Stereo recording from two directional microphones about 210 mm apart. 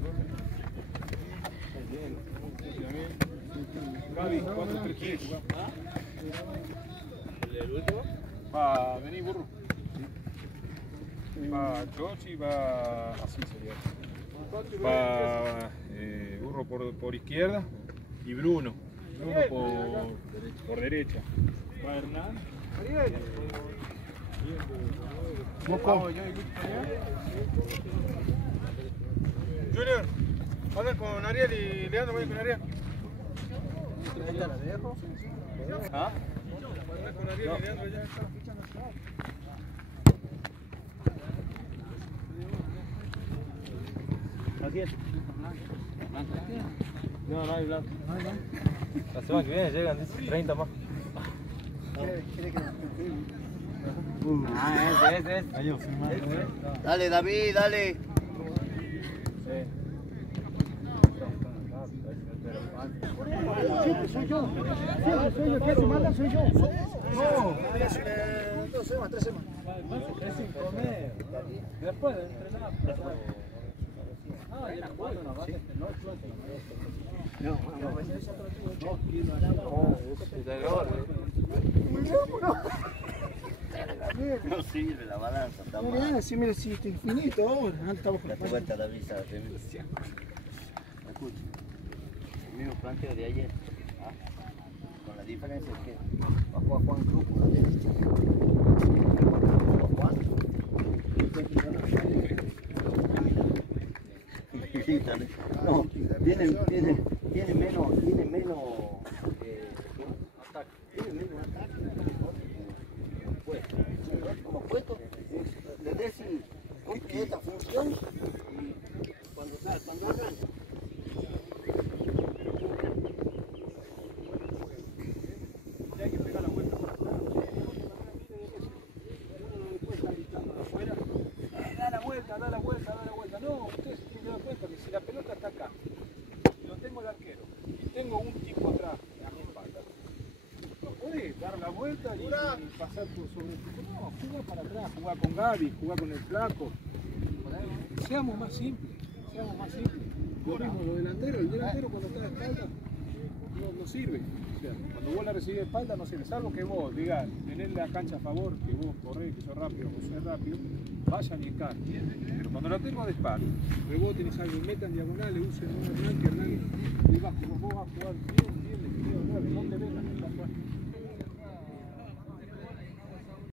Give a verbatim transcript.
Gaby, ¿cuánto crees? ¿Ah? ¿El último? Va a venir burro. Va George y va así sería. Va eh, burro por, por izquierda y Bruno. Bruno por, por derecha. Va Hernán. Moco. Junior, ¿andan con Ariel y Leandro? ¿Vayan con Ariel? ¿Ya la dejo? ¿Ah? ¿Andan con Ariel y Leandro? Ya está. ¿Aquí es? No, no hay blanco. No hay blanco. La semana que viene llegan treinta más. ¿Quiere, quiere que uh. Ah, ese, ese, ese. Ahí, ese. Dale, David, dale. Sí. Siempre soy yo. Siempre soy yo. ¿Qué hace mala? Soy yo. No, dos semanas, tres semanas. Es sin comer. Después de entrenar. No, yo no puedo, no, sí. No, no, no, no, es otro tío. No, es de error. No sirve la balanza, está mal. Sí, mire, sí, está infinito ahora. Estamos con la vuelta la visa de Venecia. Escucha, el mismo planteo de ayer, ¿ah? Con la diferencia que va a jugar Juan Cruz por la derecha. Juan. No, tiene, tiene, tiene menos, tiene menos eh, ataque, tiene menos ataque, pues, como puesto, le decís cumple esta función y cuando sale, cuando arranca. Ya hay que pegar la vuelta por atrás, afuera, da la vuelta, da la vuelta, da la vuelta, no, ustedes tienen que dar cuenta que si la pelota está acá, yo tengo el arquero y tengo un tipo atrás a mi espalda, no podés dar la vuelta y, y pasar por sobre el tipo, no, juega para atrás, juega con Gaby, juega con el flaco, seamos más simples, seamos más simples. Lo mismo, los delanteros, el delantero cuando está de espalda no, no sirve, o sea, cuando vos la recibís de espalda no sirve, salvo que vos digas, tenés la cancha a favor, que vos corrés, que sos rápido, que sos rápido, vayan y encarguen. Pero cuando la tengo de espalda, reboten y salgan, metan diagonales, usen un Hernán, que Hernán, y vas, vos vas a jugar bien, bien, bien, no te vengan, no te vengan.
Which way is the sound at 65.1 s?
35° right (ahead or behind).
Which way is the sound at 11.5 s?
5° left (ahead or behind).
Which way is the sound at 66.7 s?
45° right (ahead or behind).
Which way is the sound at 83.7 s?
5° right (ahead or behind).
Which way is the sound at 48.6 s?
20° left (ahead or behind).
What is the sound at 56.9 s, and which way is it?
Speech, centre (ahead or behind).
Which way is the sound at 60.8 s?
50° left (ahead or behind).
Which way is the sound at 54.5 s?
20° left (ahead or behind).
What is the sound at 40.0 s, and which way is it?
Basketball bounce, 40° right (ahead or behind).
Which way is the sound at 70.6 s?
15° right (ahead or behind).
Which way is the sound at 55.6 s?
35° left (ahead or behind).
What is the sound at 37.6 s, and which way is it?
Speech, 50° left (ahead or behind).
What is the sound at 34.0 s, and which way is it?
Speech, 10° left (ahead or behind).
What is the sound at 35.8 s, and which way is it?
Speech, 5° left (ahead or behind).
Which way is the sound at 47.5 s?
30° left (ahead or behind).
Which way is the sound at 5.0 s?
5° left (ahead or behind).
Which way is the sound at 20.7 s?
50° left (ahead or behind).